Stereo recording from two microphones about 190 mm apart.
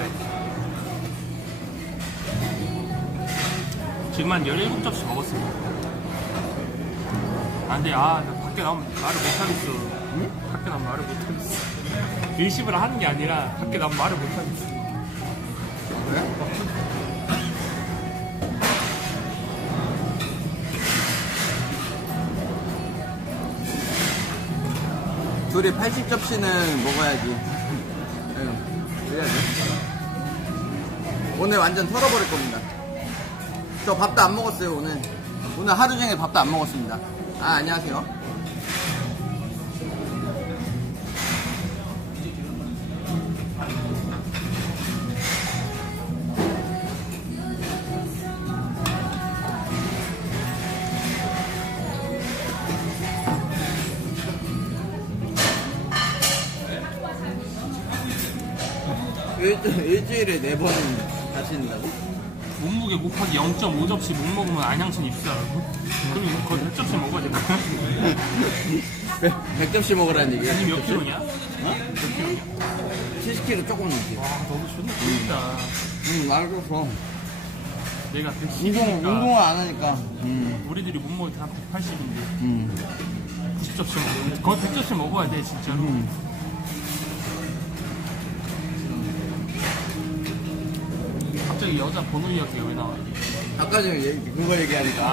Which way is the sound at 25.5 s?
15° left (ahead or behind).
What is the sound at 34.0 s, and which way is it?
Speech, 20° left (ahead or behind).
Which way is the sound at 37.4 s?
20° left (ahead or behind).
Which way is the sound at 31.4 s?
20° left (ahead or behind).